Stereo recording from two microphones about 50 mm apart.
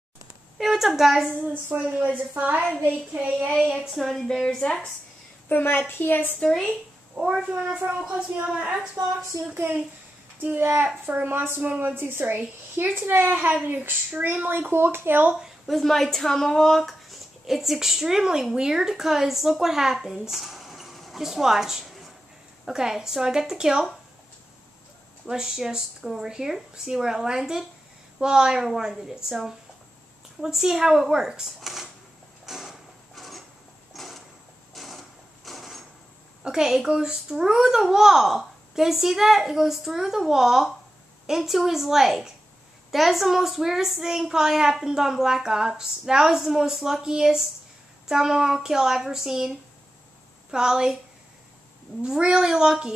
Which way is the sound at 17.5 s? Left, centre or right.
Centre.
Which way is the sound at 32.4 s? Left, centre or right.
Centre.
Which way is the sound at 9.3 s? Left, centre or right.
Right.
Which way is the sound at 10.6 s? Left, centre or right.
Right.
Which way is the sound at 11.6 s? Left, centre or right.
Right.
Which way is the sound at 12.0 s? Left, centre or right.
Right.